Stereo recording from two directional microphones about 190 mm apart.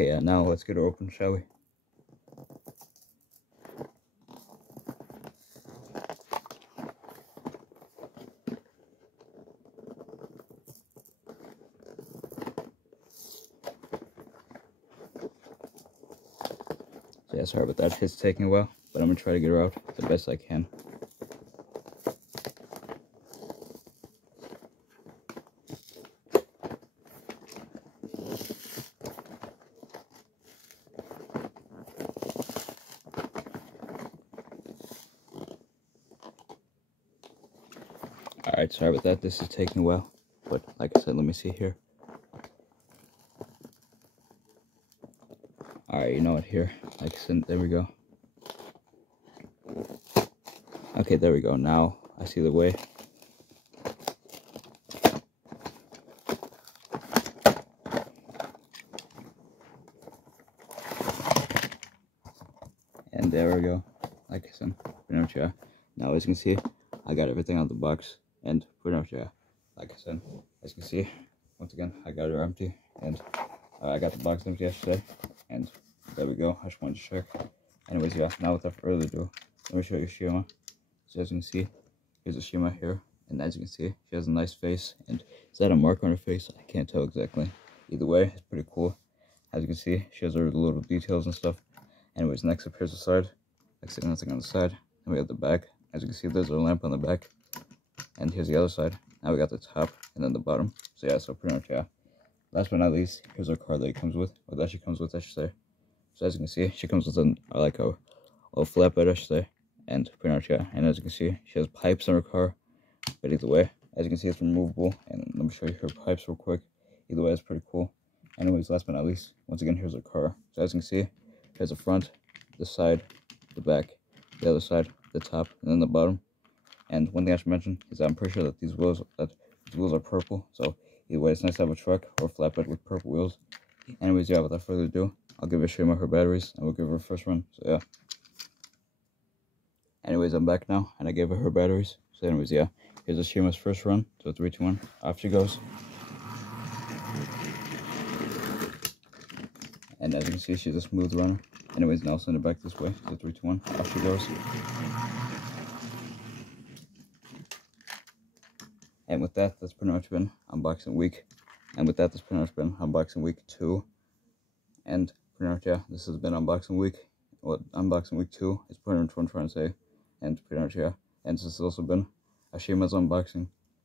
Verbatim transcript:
Yeah, now let's get her open, shall we? So yeah, sorry about that, it's taking a while, but I'm gonna try to get her out the best I can. Alright, sorry about that, this is taking a while, but like I said, let me see here. Alright, you know what, here, like I said, there we go. Okay, there we go, now I see the way. And there we go, like I said, pretty much, yeah. Now as you can see, I got everything out of the box. And pretty much, yeah, like I said, as you can see, once again, I got her empty, and uh, I got the box empty yesterday, and there we go, I just wanted to check. Anyways, yeah, now without further ado, let me show you Shima. So as you can see, here's a Shima here, and as you can see, she has a nice face, and is that a mark on her face? I can't tell exactly. Either way, it's pretty cool. As you can see, she has her little details and stuff. Anyways, next up, here's the side. Like I said, nothing on the side. Then we have the back. As you can see, there's our lamp on the back. And here's the other side. Now we got the top and then the bottom. So yeah, so pretty much, yeah. Last but not least, here's our card that it comes with. Or that she comes with, I should say. So as you can see, she comes with an, like a little flatbed, I should say. And pretty much, yeah. And as you can see, she has pipes in her car. But either way, as you can see, it's removable. And let me show you her pipes real quick. Either way, it's pretty cool. Anyways, last but not least, once again, here's her car. So as you can see, here's the front, the side, the back, the other side, the top, and then the bottom. And one thing I should mention is that I'm pretty sure that these wheels that these wheels are purple. So either way, it's nice to have a truck or a flatbed with purple wheels. Anyways, yeah, without further ado, I'll give her a Shima her batteries and we'll give her a first run. So yeah. Anyways, I'm back now and I gave her her batteries. So anyways, yeah, here's a Shima's first run. So three, two, one, off she goes. And as you can see, she's a smooth runner. Anyways, now I'll send her back this way. So three, two, one, off she goes. And with that, that's pretty much been unboxing week. And with that, that's pretty much been unboxing week two. And pretty much, yeah, this has been unboxing week. What well, unboxing week two is pretty much what I'm trying to say. And pretty much, yeah. And this has also been a Shima's unboxing.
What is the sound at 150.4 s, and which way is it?
Speech, 40° left (ahead or behind).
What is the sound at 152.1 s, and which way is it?
Speech, 40° left (ahead or behind).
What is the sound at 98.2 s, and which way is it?
Speech, 20° left (ahead or behind).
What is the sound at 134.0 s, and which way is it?
Speech, 35° left (ahead or behind).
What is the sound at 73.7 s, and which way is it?
Speech, 35° left (ahead or behind).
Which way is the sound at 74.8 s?
55° left (ahead or behind).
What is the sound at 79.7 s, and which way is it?
Speech, 35° left (ahead or behind).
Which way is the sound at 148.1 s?
60° left (ahead or behind).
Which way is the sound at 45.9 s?
55° left (ahead or behind).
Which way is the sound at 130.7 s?
35° left (ahead or behind).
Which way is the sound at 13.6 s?
20° left (ahead or behind).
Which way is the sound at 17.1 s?
50° left (ahead or behind).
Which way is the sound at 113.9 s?
35° left (ahead or behind).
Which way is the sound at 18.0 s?
50° left (ahead or behind).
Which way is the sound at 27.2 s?
45° left (ahead or behind).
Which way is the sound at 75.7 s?
55° left (ahead or behind).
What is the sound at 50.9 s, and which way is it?
Speech, 50° left (ahead or behind).